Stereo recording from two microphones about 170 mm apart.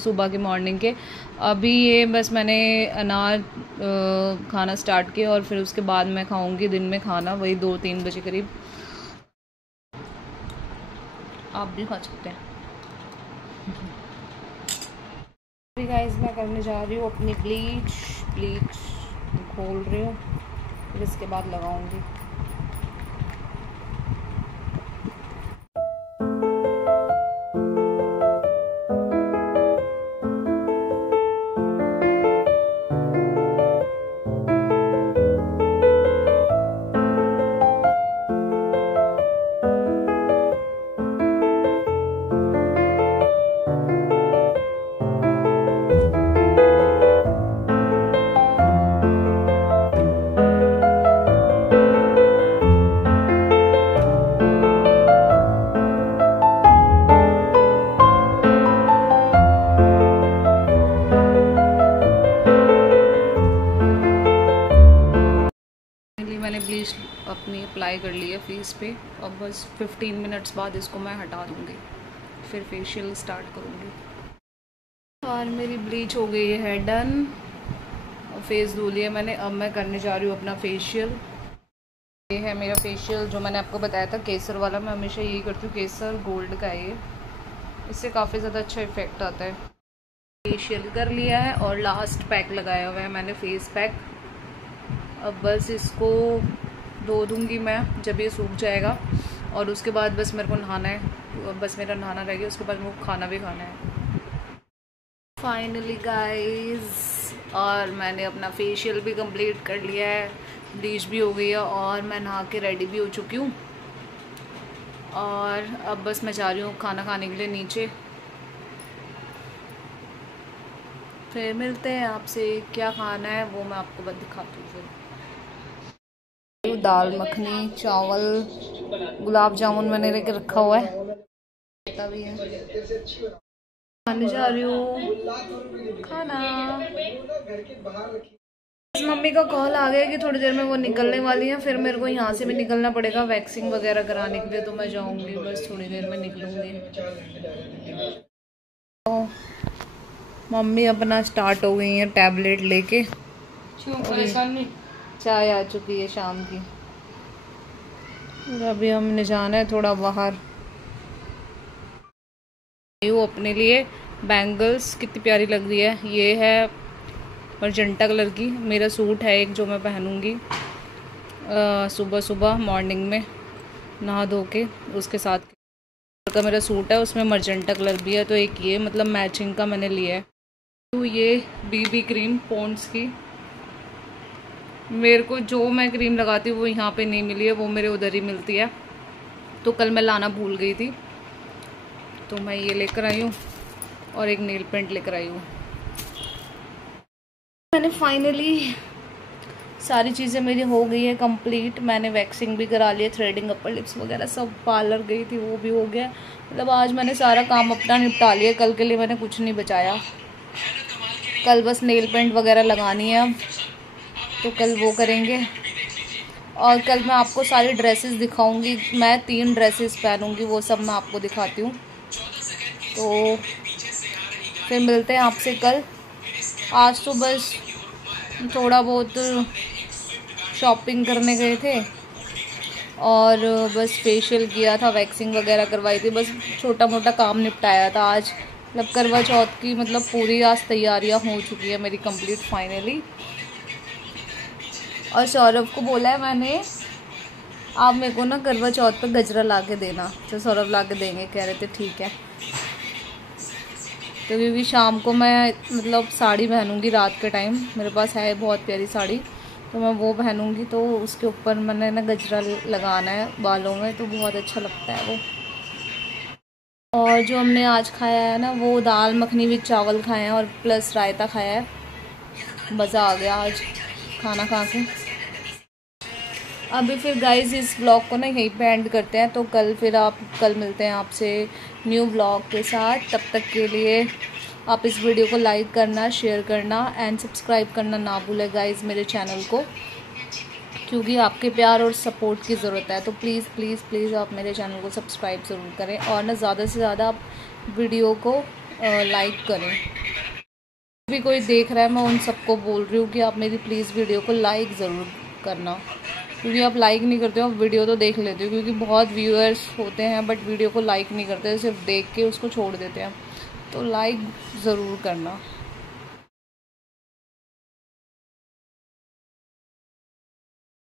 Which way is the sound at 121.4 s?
Centre (ahead or behind).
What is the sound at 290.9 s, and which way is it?
A woman's voice, centre (ahead or behind).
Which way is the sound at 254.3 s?
5° left (ahead or behind).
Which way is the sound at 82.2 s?
Centre (ahead or behind).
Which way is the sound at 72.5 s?
Centre (ahead or behind).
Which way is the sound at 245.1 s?
15° left (ahead or behind).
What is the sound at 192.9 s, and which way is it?
A woman's voice, centre (ahead or behind).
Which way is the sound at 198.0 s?
5° left (ahead or behind).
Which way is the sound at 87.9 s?
5° left (ahead or behind).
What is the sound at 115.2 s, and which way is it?
A woman's voice, centre (ahead or behind).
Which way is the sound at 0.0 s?
5° right (ahead or behind).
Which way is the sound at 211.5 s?
Centre (ahead or behind).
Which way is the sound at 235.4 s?
5° left (ahead or behind).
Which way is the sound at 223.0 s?
15° left (ahead or behind).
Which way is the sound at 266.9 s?
5° left (ahead or behind).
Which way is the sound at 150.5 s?
15° right (ahead or behind).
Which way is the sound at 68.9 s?
5° right (ahead or behind).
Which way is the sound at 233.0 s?
Centre (ahead or behind).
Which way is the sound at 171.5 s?
Centre (ahead or behind).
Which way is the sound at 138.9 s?
Centre (ahead or behind).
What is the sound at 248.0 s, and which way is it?
A woman's voice, 15° left (ahead or behind).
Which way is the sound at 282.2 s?
25° left (ahead or behind).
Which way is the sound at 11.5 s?
Centre (ahead or behind).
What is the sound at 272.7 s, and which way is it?
A woman's voice, centre (ahead or behind).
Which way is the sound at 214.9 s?
Centre (ahead or behind).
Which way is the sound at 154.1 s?
40° right (ahead or behind).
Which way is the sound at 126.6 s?
10° left (ahead or behind).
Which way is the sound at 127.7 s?
25° left (ahead or behind).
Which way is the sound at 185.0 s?
Centre (ahead or behind).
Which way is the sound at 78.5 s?
5° right (ahead or behind).